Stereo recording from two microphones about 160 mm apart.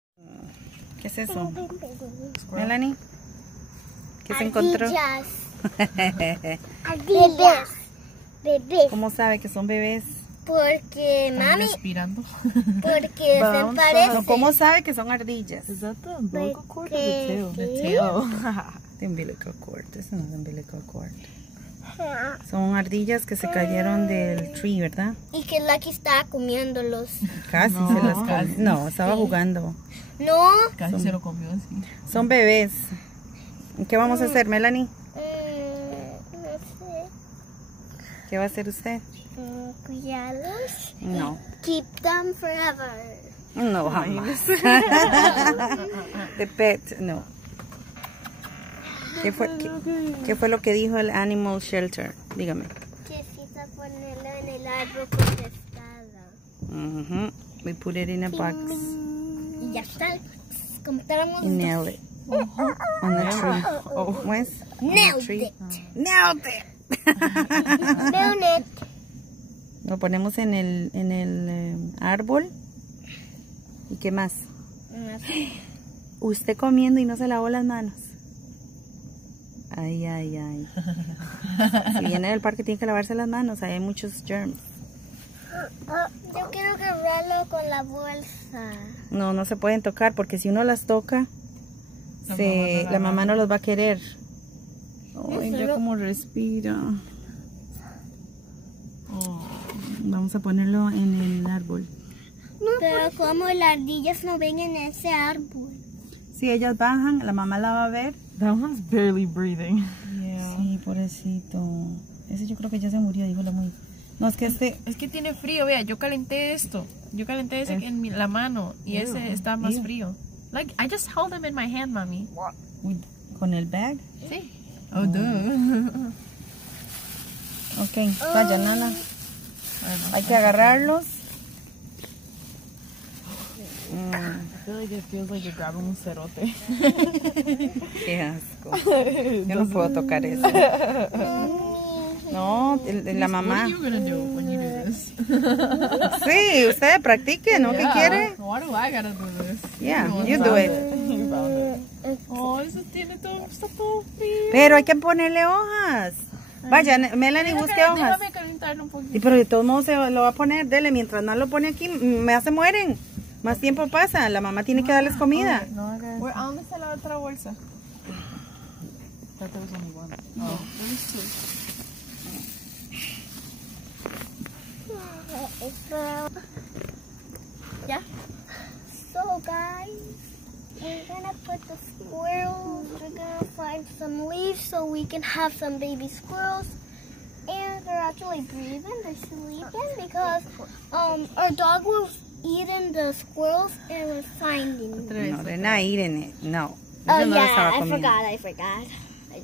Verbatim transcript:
¿Qué es eso? Melanie, ¿qué se encontró? Bebés. Bebés. ¿Cómo sabe que son bebés? Porque mami. Respirando. Porque se parece. ¿Cómo sabe que son ardillas? Exacto. Umbilical cord. The tail. The tail. The umbilical cord. This is not umbilical cord. Son ardillas que se cayeron del tree, ¿verdad? Y que Lucky estaba comiéndolos. Casi no, se las comió. No, estaba sí. jugando. No. Casi son, se lo comió así. Son bebés. ¿Qué vamos mm. a hacer, Melanie? Mm, no sé. ¿Qué va a hacer usted? Mm, cuidarlos. No. Keep them forever. No, jamás. The pet, no. ¿Qué fue, qué, ¿Qué fue lo que dijo el Animal Shelter? Dígame. Que si se ponerlo en el árbol con pescado. Uh-huh. We put it in a box. Y ya está. Como estábamos. Nailed it. Uh-huh. On the tree. Oh, ¿Wes? Nailed it. Nailed it. Nailed it. Lo ponemos en el, en el eh, árbol. ¿Y qué más? Usted comiendo y no se lavó las manos. Ay, ay, ay. Si viene del parque tiene que lavarse las manos. Ahí hay muchos germs. Yo quiero agarrarlo con la bolsa. No, no se pueden tocar porque si uno las toca, la, se, mamá, la mamá no los va a querer. Ay, ya como respira. Oh. Vamos a ponerlo en el árbol. No, pero como las ardillas no ven en ese árbol. Si ellas bajan, la mamá la va a ver. That one's barely breathing. Yeah. Sí, pobrecito. Ese yo creo que ya se murió, dijo la muy. No, es que este... Es que tiene frío, vea, yo calenté esto. Yo calenté ese es... en mi, la mano y Ew. ese está más Ew. frío. Like, I just held him in my hand, mami. What? ¿Con el bag? Sí. Oh, oh. duh. Ok, vaya, um, Nana. Hay que agarrarlos. Mm. I feel like it feels like you're grabbing un cerote. Qué asco. Yo no puedo tocar eso. No, la mamá. What are you gonna do when you do this? Sí, usted practique, ¿no? Yeah. ¿Qué quiere? Why do I gotta do this? Yeah, you, you do it. it. You found it. Oh, eso tiene todo, está todo frío. Pero hay que ponerle hojas. Vaya, Melanie, busque hojas. Déjame calentarlo un poquito. Sí, pero de todos modos se lo va a poner. Dele, mientras no lo pone aquí, me hace mueren. Más tiempo pasa, la mamá tiene que darles comida. Okay, no hagas. ¿A dónde está la otra bolsa? Oh, ¿Ya? So guys, we're gonna put the squirrels, we're gonna find some leaves so we can have some baby squirrels. And they're actually breathing, they're sleeping because um our dog was eating the squirrels and was finding them. No, they're not eating it. No. Oh yeah, I forgot, I forgot. I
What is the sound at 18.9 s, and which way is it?
Speech, 30° right (ahead or behind).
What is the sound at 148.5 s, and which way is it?
Speech, 30° left (ahead or behind).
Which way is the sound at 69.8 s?
30° right (ahead or behind).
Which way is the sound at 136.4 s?
35° left (ahead or behind).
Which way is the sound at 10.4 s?
60° left (ahead or behind).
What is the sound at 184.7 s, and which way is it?
Child singing, centre (ahead or behind).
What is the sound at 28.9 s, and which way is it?
Speech, 30° right (ahead or behind).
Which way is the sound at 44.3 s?
10° right (ahead or behind).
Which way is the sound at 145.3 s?
35° left (ahead or behind).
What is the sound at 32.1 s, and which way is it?
Speech, 30° right (ahead or behind).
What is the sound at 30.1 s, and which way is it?
Speech, 65° left (ahead or behind).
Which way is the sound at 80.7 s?
45° left (ahead or behind).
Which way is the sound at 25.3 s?
55° left (ahead or behind).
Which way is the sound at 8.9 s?
20° right (ahead or behind).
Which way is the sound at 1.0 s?
30° right (ahead or behind).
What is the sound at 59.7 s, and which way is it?
A woman's voice, 55° left (ahead or behind).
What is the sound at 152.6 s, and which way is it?
Speech, 50° left (ahead or behind).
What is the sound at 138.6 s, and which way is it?
Speech, 30° left (ahead or behind).